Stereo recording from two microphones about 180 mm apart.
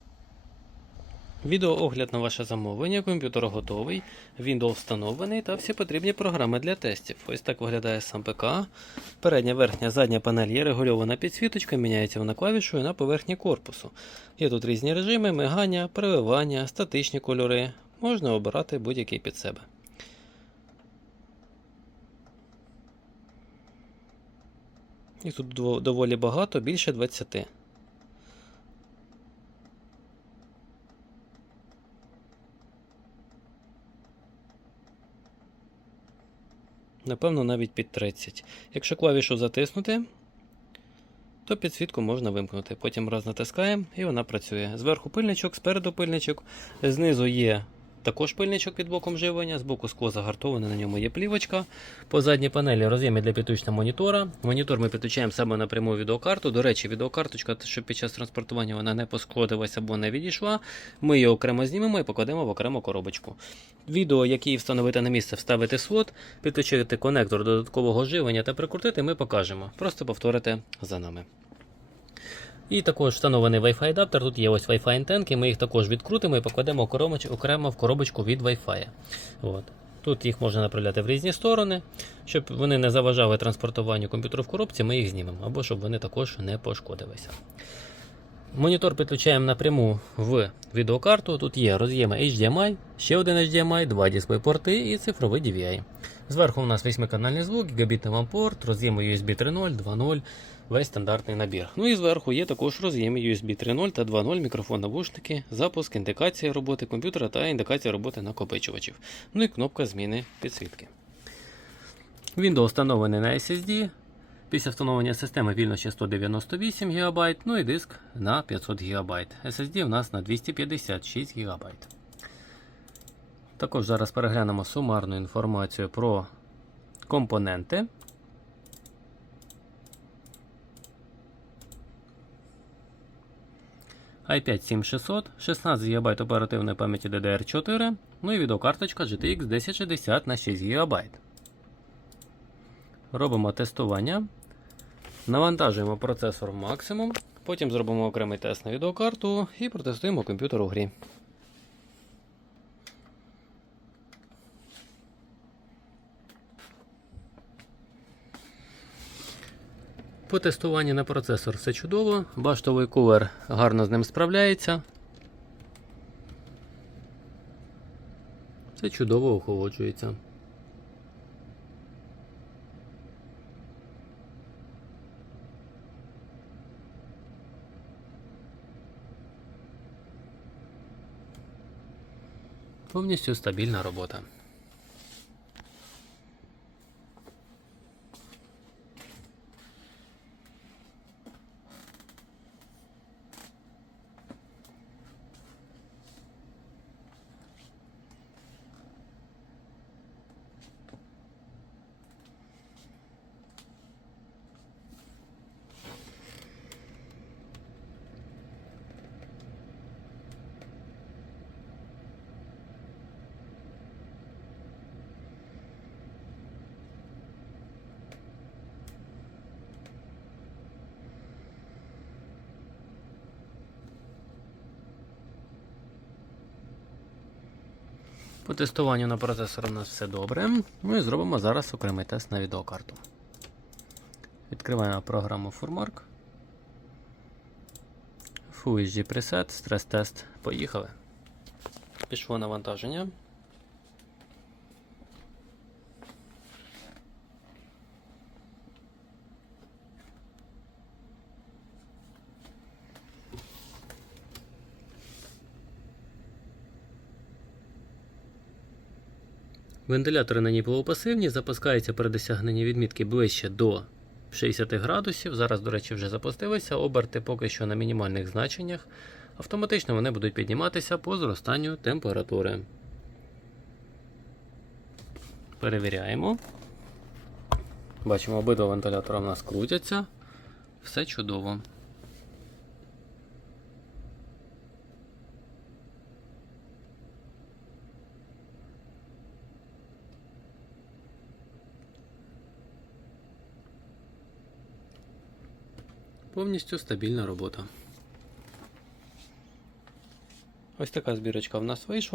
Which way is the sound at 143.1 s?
10° right (ahead or behind).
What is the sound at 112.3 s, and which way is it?
Speech, 10° right (ahead or behind).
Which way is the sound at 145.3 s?
10° right (ahead or behind).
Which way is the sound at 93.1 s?
25° right (ahead or behind).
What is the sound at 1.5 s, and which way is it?
Speech, centre (ahead or behind).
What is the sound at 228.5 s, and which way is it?
Speech, centre (ahead or behind).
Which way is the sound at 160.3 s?
5° right (ahead or behind).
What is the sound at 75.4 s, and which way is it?
Speech, 45° right (ahead or behind).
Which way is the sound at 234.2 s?
15° right (ahead or behind).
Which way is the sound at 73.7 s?
10° right (ahead or behind).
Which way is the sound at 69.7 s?
Centre (ahead or behind).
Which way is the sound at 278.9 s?
15° right (ahead or behind).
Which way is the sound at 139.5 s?
10° right (ahead or behind).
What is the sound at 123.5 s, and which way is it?
Speech, 15° right (ahead or behind).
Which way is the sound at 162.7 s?
10° right (ahead or behind).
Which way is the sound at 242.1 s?
5° left (ahead or behind).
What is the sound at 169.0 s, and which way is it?
Speech, 20° right (ahead or behind).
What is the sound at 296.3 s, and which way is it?
Speech, centre (ahead or behind).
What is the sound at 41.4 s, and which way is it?
Speech, centre (ahead or behind).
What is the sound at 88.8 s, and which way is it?
Speech, 30° right (ahead or behind).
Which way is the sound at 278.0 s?
10° right (ahead or behind).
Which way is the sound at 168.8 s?
10° right (ahead or behind).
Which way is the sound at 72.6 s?
20° right (ahead or behind).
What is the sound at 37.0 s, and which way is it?
Speech, 5° right (ahead or behind).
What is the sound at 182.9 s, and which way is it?
Speech, 15° right (ahead or behind).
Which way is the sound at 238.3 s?
15° right (ahead or behind).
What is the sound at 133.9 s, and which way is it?
Speech, 10° right (ahead or behind).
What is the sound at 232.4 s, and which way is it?
Speech, 20° right (ahead or behind).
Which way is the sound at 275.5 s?
5° right (ahead or behind).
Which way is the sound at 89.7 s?
10° right (ahead or behind).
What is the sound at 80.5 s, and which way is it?
Speech, 35° right (ahead or behind).